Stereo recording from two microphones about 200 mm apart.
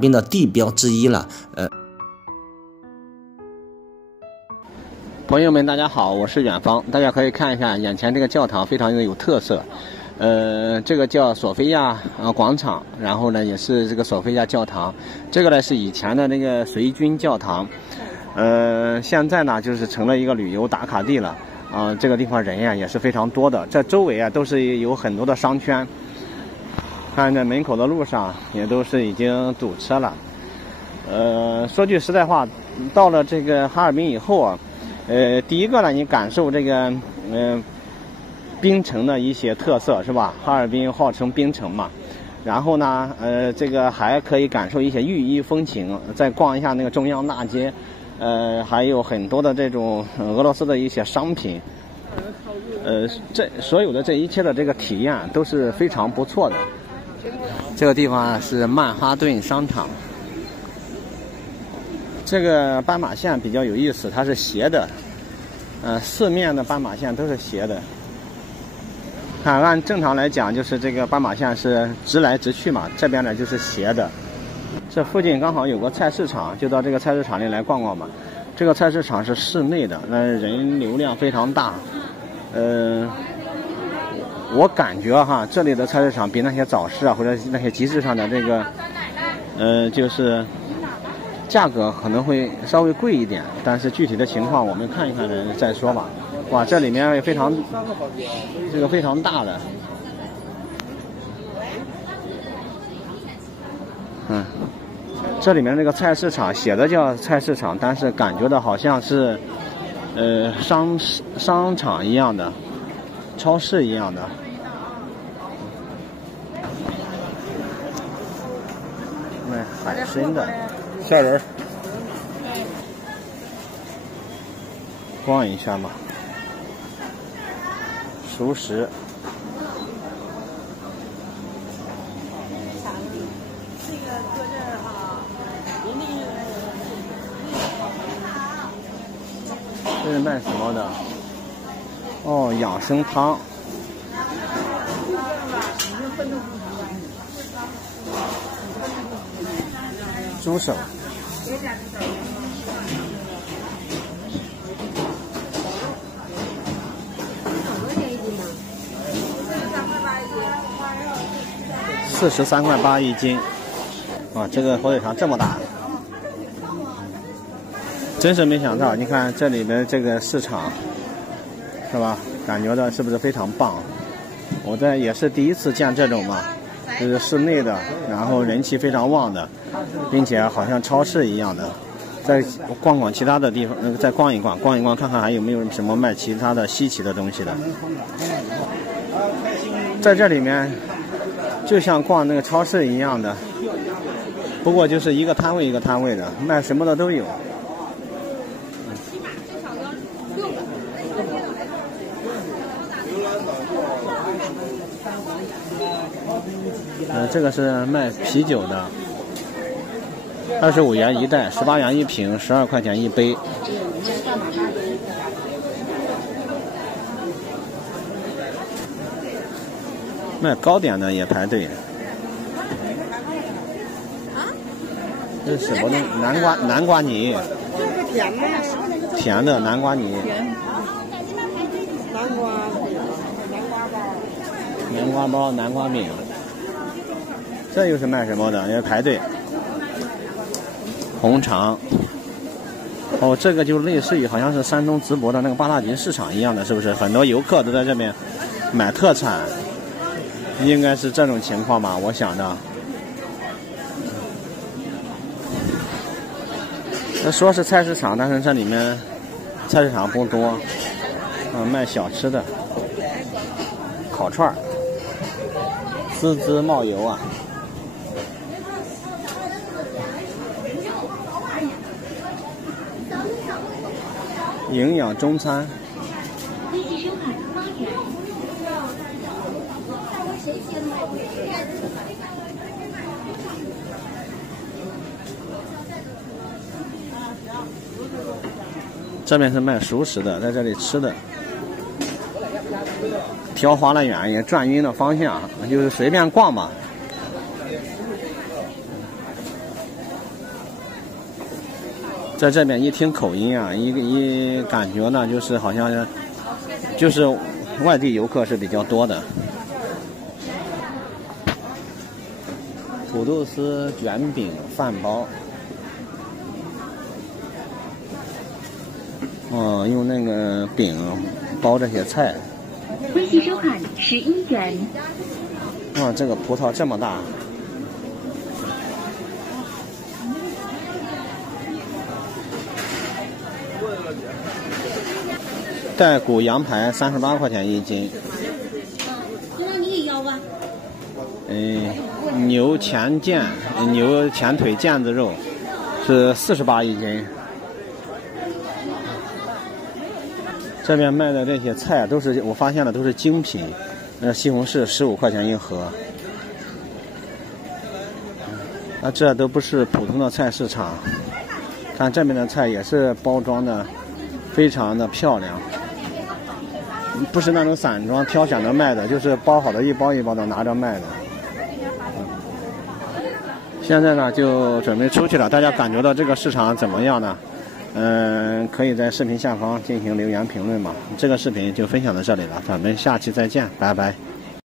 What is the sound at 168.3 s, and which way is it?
Speech, 25° left (ahead or behind).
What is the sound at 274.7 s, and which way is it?
Speech, 15° left (ahead or behind).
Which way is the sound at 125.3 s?
20° left (ahead or behind).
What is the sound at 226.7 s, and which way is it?
Speech, 30° left (ahead or behind).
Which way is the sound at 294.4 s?
5° left (ahead or behind).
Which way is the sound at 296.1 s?
10° left (ahead or behind).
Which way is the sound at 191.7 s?
20° left (ahead or behind).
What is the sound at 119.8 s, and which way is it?
A man's voice, centre (ahead or behind).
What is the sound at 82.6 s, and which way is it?
Speech, 10° left (ahead or behind).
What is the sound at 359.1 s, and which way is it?
Speech, 20° left (ahead or behind).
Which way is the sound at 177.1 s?
15° left (ahead or behind).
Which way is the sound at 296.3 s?
20° left (ahead or behind).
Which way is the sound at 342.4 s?
25° left (ahead or behind).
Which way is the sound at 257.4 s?
15° left (ahead or behind).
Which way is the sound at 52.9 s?
25° left (ahead or behind).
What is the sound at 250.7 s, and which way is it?
Speech, 35° left (ahead or behind).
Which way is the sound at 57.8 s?
15° left (ahead or behind).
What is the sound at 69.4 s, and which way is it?
Speech, 5° left (ahead or behind).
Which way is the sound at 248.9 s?
20° left (ahead or behind).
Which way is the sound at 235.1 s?
25° right (ahead or behind).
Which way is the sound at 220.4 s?
25° left (ahead or behind).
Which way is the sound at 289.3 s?
30° left (ahead or behind).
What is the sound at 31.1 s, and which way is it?
Speech, 25° left (ahead or behind).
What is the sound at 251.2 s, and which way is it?
Speech, 20° left (ahead or behind).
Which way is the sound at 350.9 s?
25° left (ahead or behind).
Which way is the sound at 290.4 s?
20° left (ahead or behind).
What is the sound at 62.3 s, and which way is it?
Speech, 5° left (ahead or behind).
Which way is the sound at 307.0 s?
30° left (ahead or behind).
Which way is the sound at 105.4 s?
10° left (ahead or behind).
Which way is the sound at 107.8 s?
10° left (ahead or behind).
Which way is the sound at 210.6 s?
25° left (ahead or behind).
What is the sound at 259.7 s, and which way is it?
Speech, 20° left (ahead or behind).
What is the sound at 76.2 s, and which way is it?
Speech, 5° left (ahead or behind).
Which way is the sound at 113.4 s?
25° left (ahead or behind).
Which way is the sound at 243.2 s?
25° left (ahead or behind).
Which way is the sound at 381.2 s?
20° left (ahead or behind).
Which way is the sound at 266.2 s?
10° right (ahead or behind).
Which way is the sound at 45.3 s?
10° left (ahead or behind).